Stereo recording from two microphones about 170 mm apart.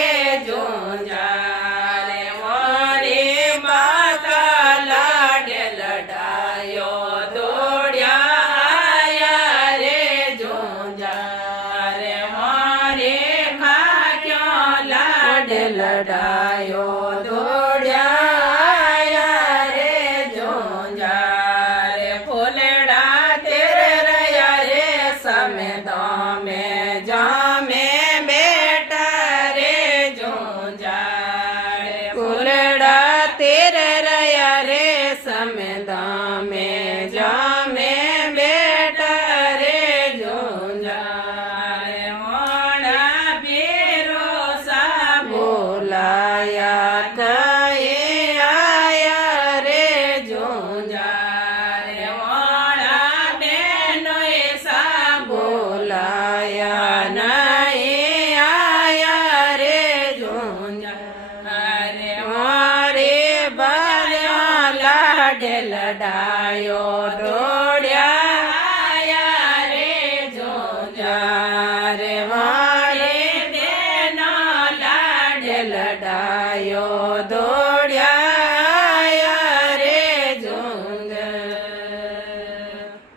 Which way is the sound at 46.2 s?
15° left (ahead or behind).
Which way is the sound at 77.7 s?
15° left (ahead or behind).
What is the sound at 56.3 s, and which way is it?
Mantra, 10° left (ahead or behind).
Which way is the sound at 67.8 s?
10° left (ahead or behind).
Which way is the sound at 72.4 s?
15° left (ahead or behind).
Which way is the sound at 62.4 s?
10° left (ahead or behind).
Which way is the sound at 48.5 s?
15° left (ahead or behind).